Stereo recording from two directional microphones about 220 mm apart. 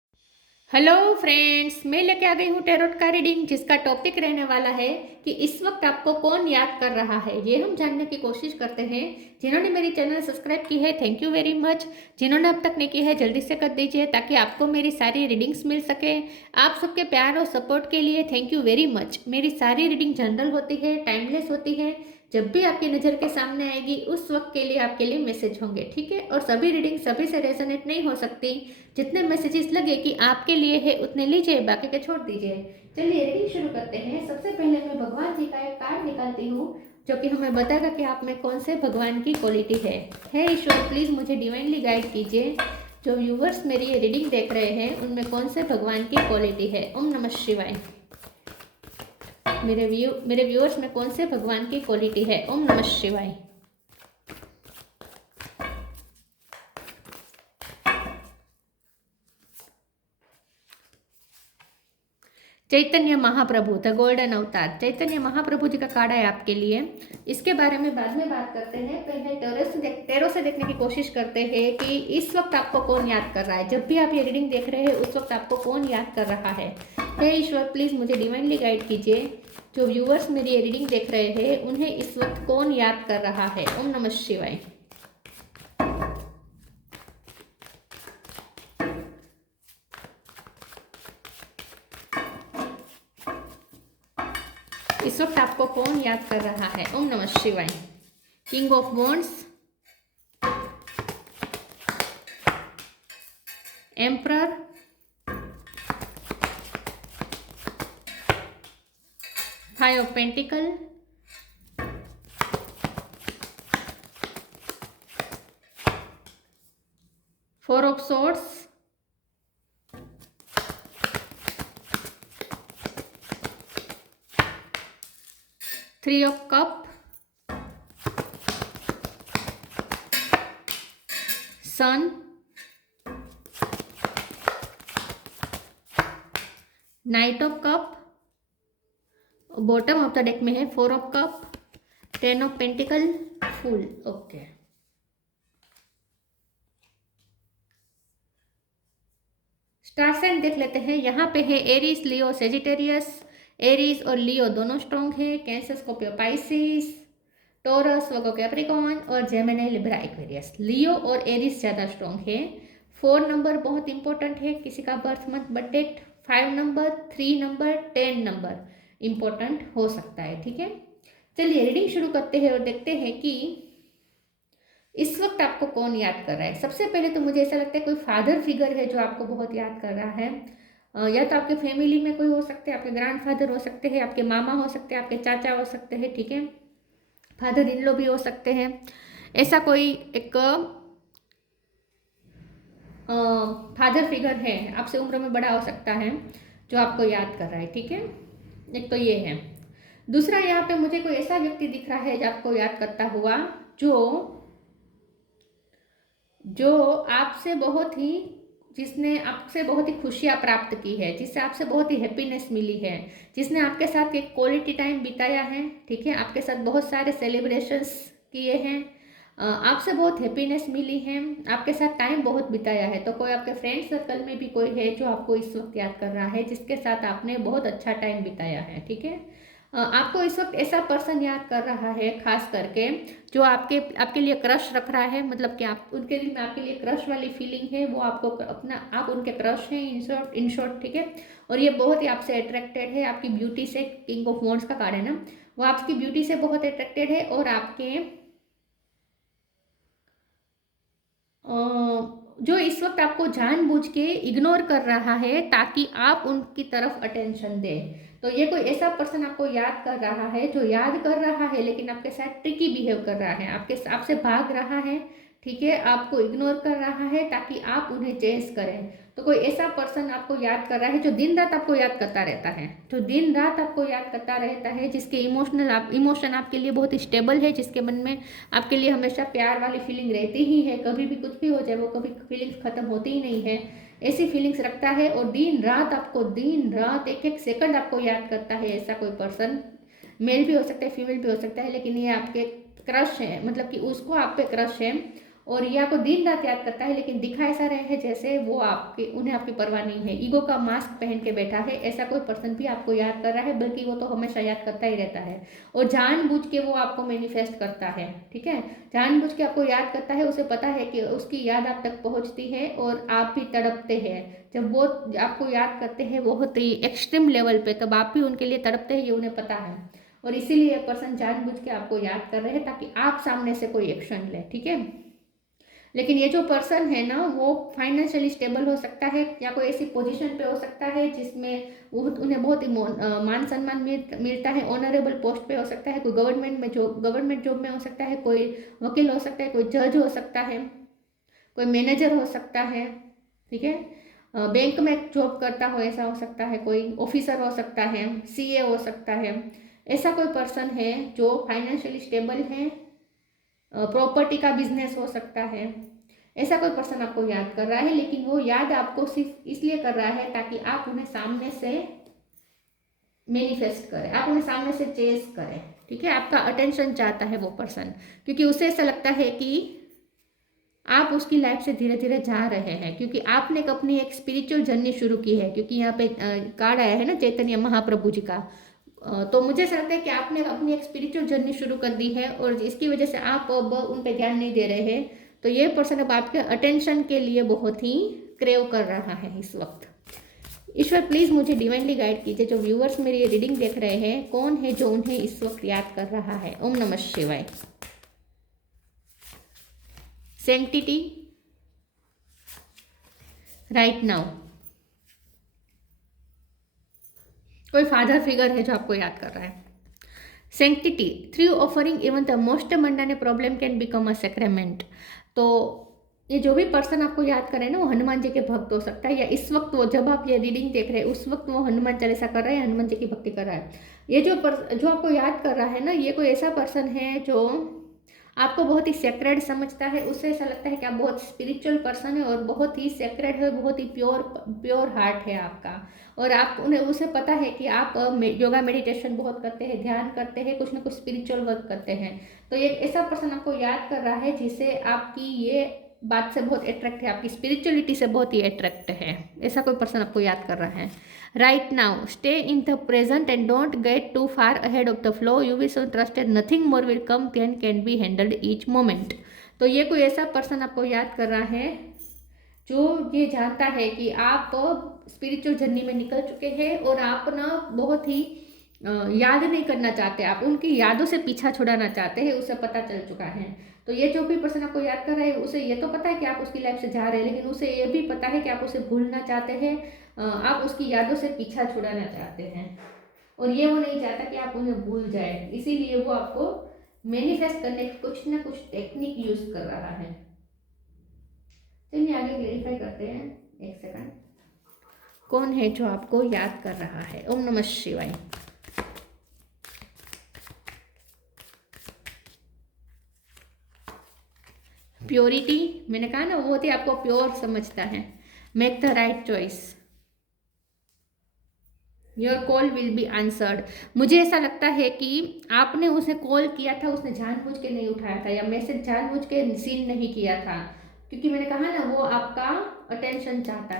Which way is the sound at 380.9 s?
45° right (ahead or behind).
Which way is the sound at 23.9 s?
45° right (ahead or behind).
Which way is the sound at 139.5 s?
45° right (ahead or behind).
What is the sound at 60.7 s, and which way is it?
Scissors, 45° right (ahead or behind).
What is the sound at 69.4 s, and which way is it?
A woman's voice, 45° right (ahead or behind).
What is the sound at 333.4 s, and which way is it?
A woman's voice, 45° right (ahead or behind).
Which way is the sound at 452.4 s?
50° right (ahead or behind).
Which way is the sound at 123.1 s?
Centre (ahead or behind).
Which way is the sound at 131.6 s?
45° right (ahead or behind).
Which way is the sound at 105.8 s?
5° right (ahead or behind).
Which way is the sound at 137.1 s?
45° right (ahead or behind).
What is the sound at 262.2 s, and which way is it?
A woman's voice, 45° right (ahead or behind).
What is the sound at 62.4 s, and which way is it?
A woman's voice, 45° right (ahead or behind).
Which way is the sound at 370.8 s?
45° right (ahead or behind).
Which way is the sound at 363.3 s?
50° right (ahead or behind).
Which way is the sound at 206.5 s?
40° right (ahead or behind).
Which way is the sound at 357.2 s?
45° right (ahead or behind).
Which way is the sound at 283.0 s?
40° right (ahead or behind).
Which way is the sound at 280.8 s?
40° right (ahead or behind).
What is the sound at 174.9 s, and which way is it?
A woman's voice, 45° right (ahead or behind).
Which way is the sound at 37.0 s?
45° right (ahead or behind).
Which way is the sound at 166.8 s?
45° right (ahead or behind).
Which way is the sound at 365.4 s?
45° right (ahead or behind).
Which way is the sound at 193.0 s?
45° right (ahead or behind).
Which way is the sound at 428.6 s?
40° right (ahead or behind).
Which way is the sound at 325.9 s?
40° right (ahead or behind).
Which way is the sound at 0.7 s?
45° right (ahead or behind).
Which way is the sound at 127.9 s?
Centre (ahead or behind).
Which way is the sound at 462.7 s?
40° right (ahead or behind).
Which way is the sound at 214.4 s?
45° right (ahead or behind).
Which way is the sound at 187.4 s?
45° right (ahead or behind).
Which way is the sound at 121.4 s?
5° right (ahead or behind).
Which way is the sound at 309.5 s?
40° right (ahead or behind).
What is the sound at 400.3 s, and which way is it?
A woman's voice, 45° right (ahead or behind).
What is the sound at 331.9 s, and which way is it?
A woman's voice, 40° right (ahead or behind).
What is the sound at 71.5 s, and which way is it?
A woman's voice, 40° right (ahead or behind).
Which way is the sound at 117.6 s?
45° right (ahead or behind).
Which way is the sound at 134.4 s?
5° right (ahead or behind).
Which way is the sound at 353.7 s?
40° right (ahead or behind).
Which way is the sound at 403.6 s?
45° right (ahead or behind).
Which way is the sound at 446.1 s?
40° right (ahead or behind).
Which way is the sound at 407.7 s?
45° right (ahead or behind).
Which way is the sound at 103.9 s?
45° right (ahead or behind).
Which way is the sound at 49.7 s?
40° right (ahead or behind).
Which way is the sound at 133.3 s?
10° right (ahead or behind).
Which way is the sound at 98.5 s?
45° right (ahead or behind).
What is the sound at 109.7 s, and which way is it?
Speech, 45° right (ahead or behind).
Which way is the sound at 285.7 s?
40° right (ahead or behind).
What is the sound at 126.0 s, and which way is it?
Speech, 45° right (ahead or behind).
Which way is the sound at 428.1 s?
40° right (ahead or behind).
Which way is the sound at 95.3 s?
45° right (ahead or behind).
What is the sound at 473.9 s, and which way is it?
A woman's voice, 45° right (ahead or behind).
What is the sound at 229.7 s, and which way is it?
A woman's voice, 45° right (ahead or behind).